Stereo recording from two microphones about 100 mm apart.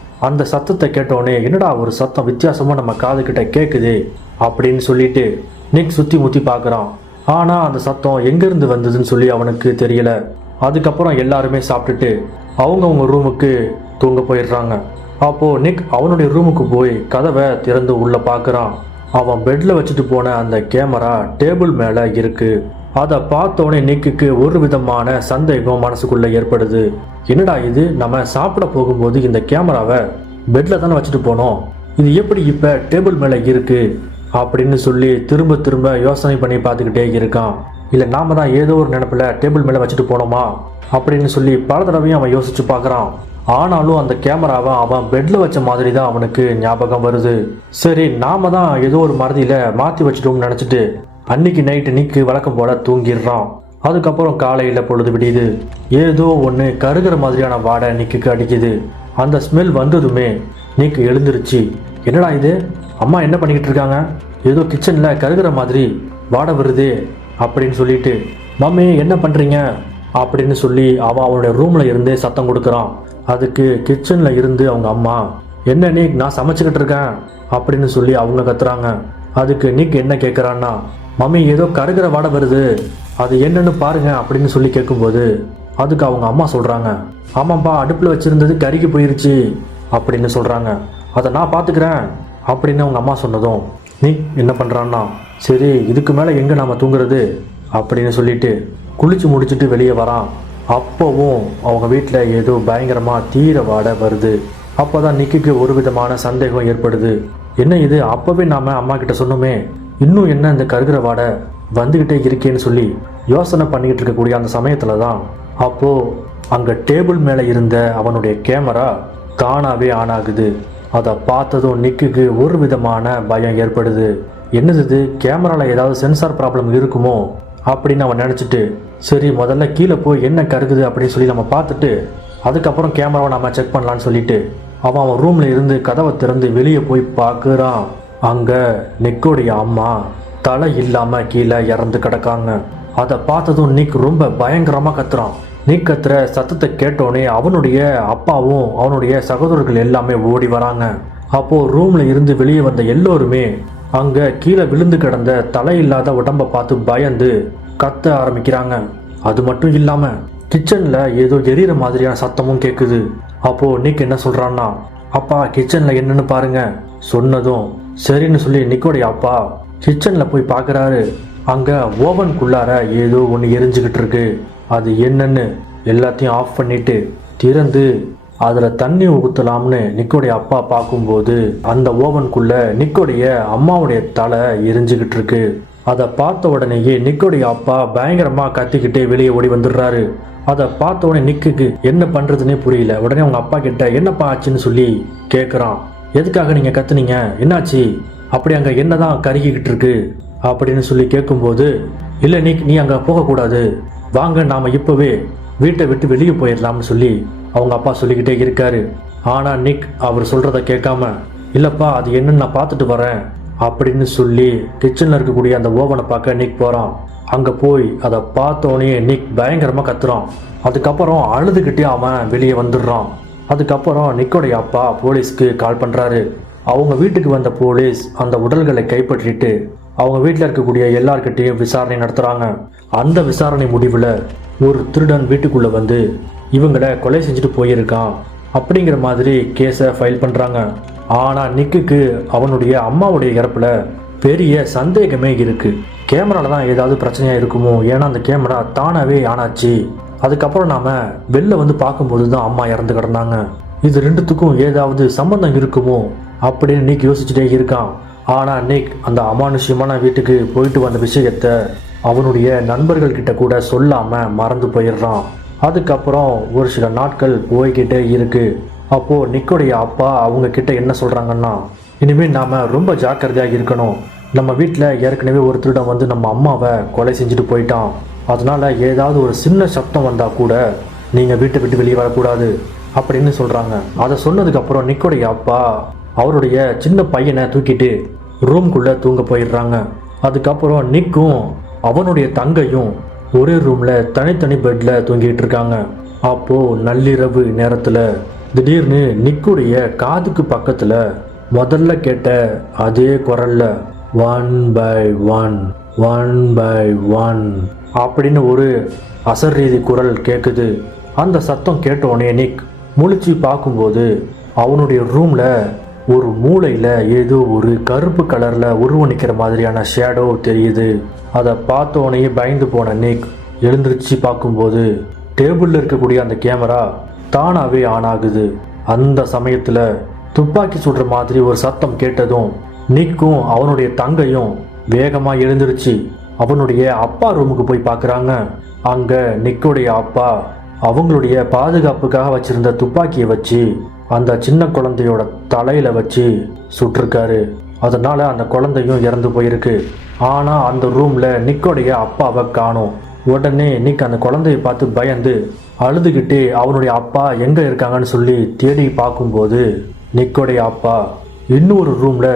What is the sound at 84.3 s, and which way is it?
A man's voice, 50° right (ahead or behind).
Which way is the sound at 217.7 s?
55° right (ahead or behind).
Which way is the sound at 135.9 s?
50° right (ahead or behind).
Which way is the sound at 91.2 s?
35° right (ahead or behind).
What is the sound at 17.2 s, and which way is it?
Speech, 45° right (ahead or behind).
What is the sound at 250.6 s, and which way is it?
Speech, 50° right (ahead or behind).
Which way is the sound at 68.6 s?
55° right (ahead or behind).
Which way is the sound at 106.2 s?
35° right (ahead or behind).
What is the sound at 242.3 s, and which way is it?
Speech, 35° right (ahead or behind).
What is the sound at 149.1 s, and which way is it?
A man's voice, 40° right (ahead or behind).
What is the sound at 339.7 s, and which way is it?
A man's voice, 40° right (ahead or behind).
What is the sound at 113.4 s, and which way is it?
A man's voice, 35° right (ahead or behind).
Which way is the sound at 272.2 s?
35° right (ahead or behind).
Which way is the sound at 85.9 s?
45° right (ahead or behind).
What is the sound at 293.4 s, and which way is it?
Speech, 60° right (ahead or behind).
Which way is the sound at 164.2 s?
40° right (ahead or behind).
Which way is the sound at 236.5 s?
75° right (ahead or behind).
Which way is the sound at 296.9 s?
65° right (ahead or behind).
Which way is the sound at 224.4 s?
40° right (ahead or behind).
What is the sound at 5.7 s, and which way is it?
Speech, 50° right (ahead or behind).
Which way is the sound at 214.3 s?
60° right (ahead or behind).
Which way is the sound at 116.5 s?
35° right (ahead or behind).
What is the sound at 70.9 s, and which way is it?
A man's voice, 45° right (ahead or behind).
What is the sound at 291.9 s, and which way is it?
A man's voice, 70° right (ahead or behind).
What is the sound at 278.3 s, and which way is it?
A man's voice, 35° right (ahead or behind).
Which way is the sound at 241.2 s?
55° right (ahead or behind).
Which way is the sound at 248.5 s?
45° right (ahead or behind).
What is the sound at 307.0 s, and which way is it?
Speech, 45° right (ahead or behind).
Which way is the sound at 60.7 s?
45° right (ahead or behind).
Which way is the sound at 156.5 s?
40° right (ahead or behind).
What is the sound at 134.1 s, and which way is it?
Speech, 50° right (ahead or behind).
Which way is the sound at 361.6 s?
30° right (ahead or behind).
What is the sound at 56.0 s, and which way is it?
Speech, 40° right (ahead or behind).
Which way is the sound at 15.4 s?
50° right (ahead or behind).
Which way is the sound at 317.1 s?
35° right (ahead or behind).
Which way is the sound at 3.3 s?
55° right (ahead or behind).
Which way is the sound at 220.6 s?
40° right (ahead or behind).